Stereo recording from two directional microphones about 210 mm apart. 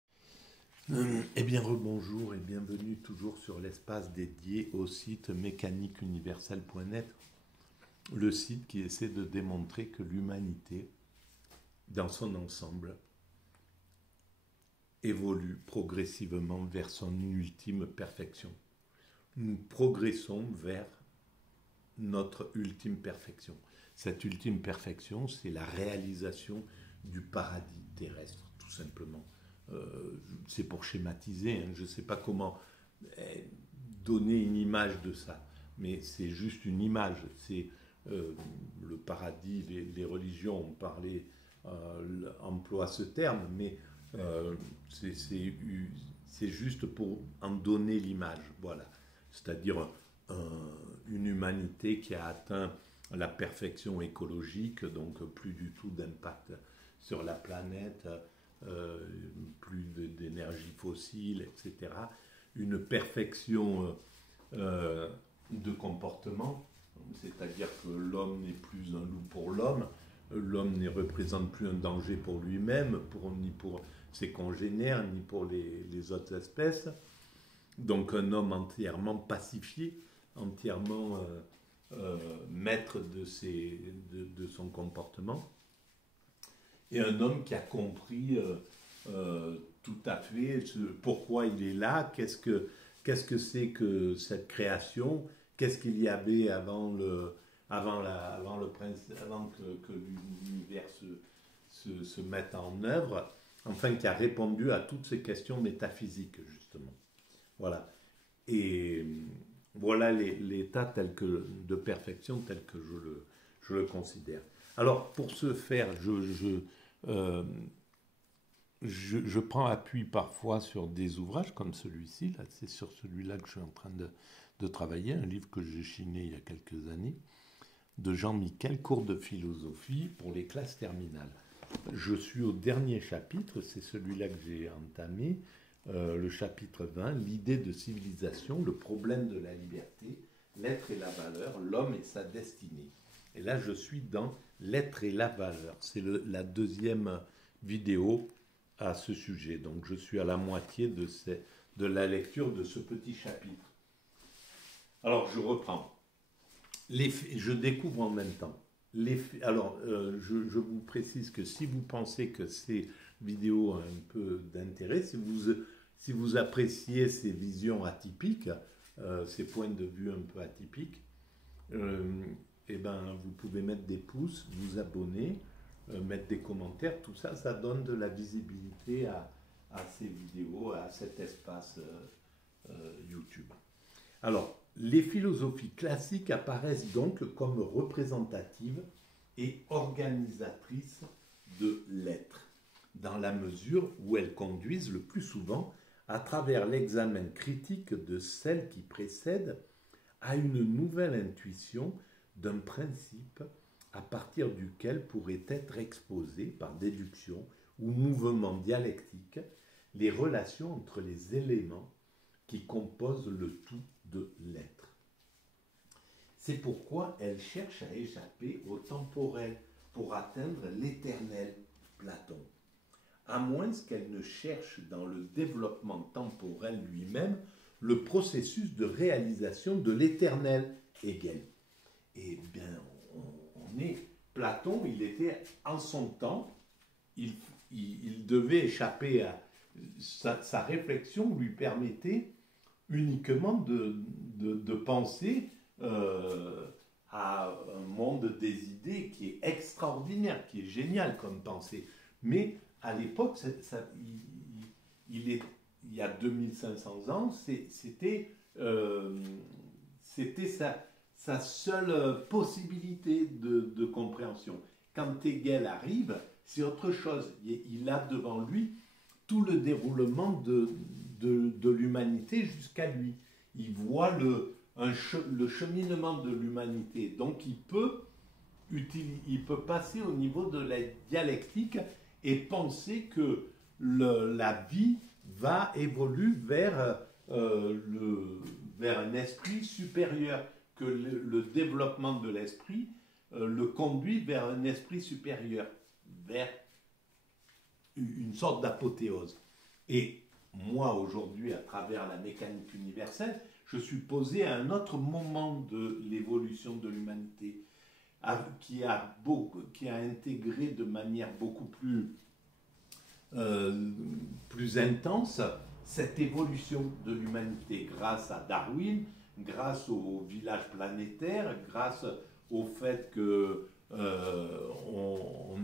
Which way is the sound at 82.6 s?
Centre (ahead or behind).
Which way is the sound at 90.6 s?
5° left (ahead or behind).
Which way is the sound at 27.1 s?
20° left (ahead or behind).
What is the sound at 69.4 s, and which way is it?
Speech, 5° left (ahead or behind).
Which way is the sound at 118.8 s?
Centre (ahead or behind).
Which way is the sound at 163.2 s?
5° left (ahead or behind).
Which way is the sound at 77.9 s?
Centre (ahead or behind).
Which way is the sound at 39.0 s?
Centre (ahead or behind).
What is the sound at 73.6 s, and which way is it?
Speech, centre (ahead or behind).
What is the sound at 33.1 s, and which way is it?
Speech, 20° left (ahead or behind).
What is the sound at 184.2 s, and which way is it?
Speech, 10° left (ahead or behind).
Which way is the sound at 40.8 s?
15° left (ahead or behind).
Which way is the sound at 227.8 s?
5° left (ahead or behind).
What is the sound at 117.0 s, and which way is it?
Speech, centre (ahead or behind).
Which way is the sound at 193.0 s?
Centre (ahead or behind).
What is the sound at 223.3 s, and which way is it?
Speech, 15° right (ahead or behind).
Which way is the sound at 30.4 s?
5° left (ahead or behind).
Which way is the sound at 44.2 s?
Centre (ahead or behind).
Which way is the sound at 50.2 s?
15° left (ahead or behind).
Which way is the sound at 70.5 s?
10° left (ahead or behind).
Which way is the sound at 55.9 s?
15° left (ahead or behind).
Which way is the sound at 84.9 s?
10° left (ahead or behind).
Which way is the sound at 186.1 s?
5° left (ahead or behind).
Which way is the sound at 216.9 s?
10° left (ahead or behind).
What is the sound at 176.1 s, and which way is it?
Speech, 5° left (ahead or behind).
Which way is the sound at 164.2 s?
15° left (ahead or behind).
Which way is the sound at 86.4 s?
5° left (ahead or behind).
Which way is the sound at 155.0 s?
10° right (ahead or behind).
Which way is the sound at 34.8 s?
5° left (ahead or behind).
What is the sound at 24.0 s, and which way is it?
Speech, centre (ahead or behind).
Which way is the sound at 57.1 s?
5° left (ahead or behind).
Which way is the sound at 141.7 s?
5° right (ahead or behind).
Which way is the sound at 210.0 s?
10° left (ahead or behind).